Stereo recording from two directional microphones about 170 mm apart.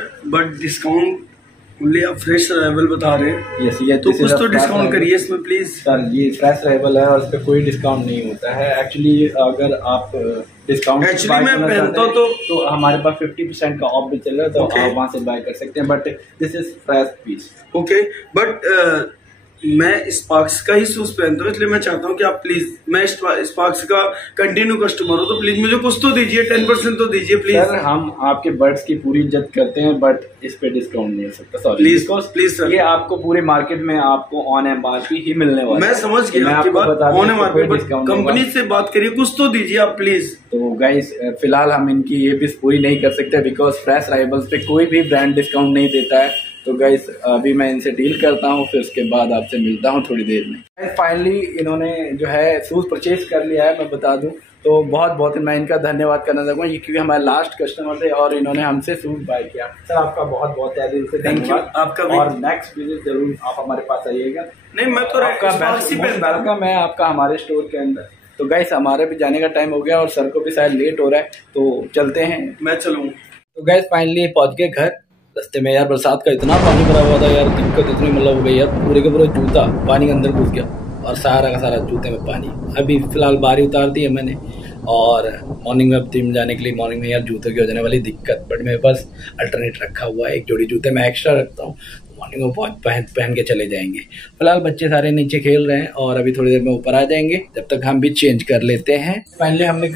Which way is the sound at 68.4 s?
15° left (ahead or behind).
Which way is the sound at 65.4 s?
10° left (ahead or behind).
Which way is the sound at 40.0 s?
10° right (ahead or behind).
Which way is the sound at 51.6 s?
15° left (ahead or behind).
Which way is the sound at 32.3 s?
15° right (ahead or behind).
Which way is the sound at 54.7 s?
15° left (ahead or behind).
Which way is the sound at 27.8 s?
15° left (ahead or behind).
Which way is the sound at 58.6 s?
15° left (ahead or behind).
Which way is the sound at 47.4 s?
10° left (ahead or behind).